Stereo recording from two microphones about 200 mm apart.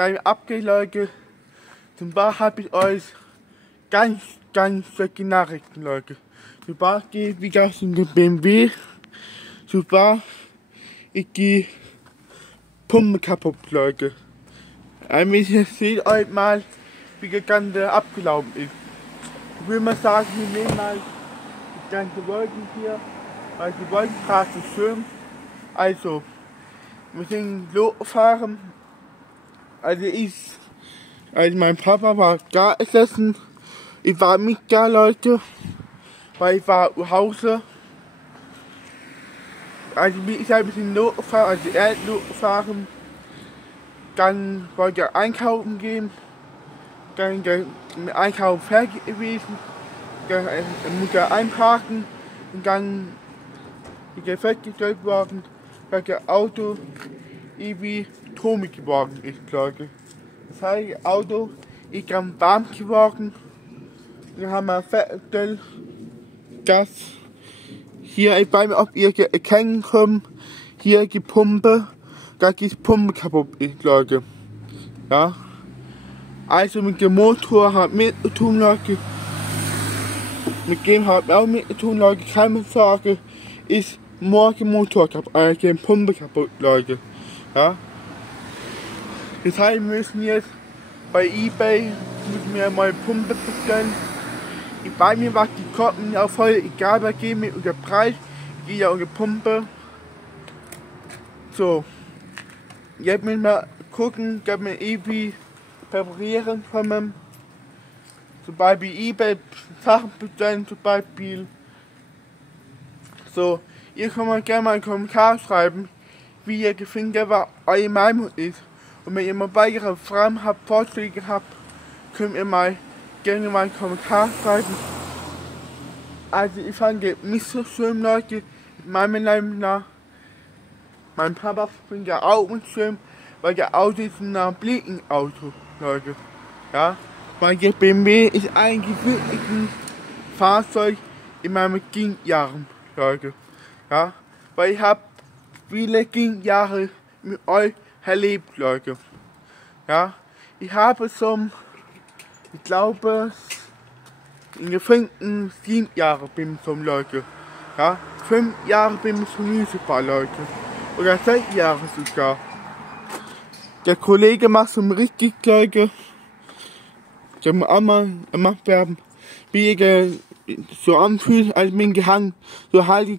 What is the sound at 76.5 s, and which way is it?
Speech, 30° left (ahead or behind).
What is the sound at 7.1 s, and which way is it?
Speech, 40° left (ahead or behind).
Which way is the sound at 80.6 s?
30° left (ahead or behind).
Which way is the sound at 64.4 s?
15° left (ahead or behind).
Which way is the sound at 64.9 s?
15° left (ahead or behind).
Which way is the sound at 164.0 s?
10° right (ahead or behind).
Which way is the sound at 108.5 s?
10° left (ahead or behind).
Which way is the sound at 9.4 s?
35° left (ahead or behind).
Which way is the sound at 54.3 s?
10° left (ahead or behind).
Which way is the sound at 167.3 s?
30° right (ahead or behind).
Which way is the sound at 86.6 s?
35° left (ahead or behind).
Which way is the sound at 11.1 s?
40° left (ahead or behind).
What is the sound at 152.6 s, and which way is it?
Speech, 10° left (ahead or behind).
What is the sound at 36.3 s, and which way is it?
Speech, 15° left (ahead or behind).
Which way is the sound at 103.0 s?
5° left (ahead or behind).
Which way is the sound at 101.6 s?
5° left (ahead or behind).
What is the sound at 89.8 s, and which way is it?
Speech, 10° left (ahead or behind).